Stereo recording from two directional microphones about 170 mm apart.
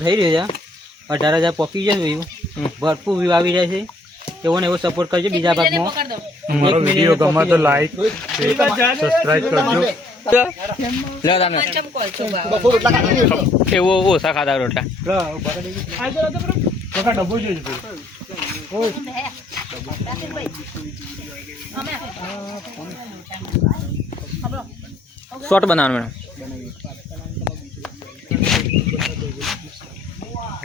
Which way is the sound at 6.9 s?
25° right (ahead or behind).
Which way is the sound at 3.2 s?
20° right (ahead or behind).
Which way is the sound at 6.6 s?
35° right (ahead or behind).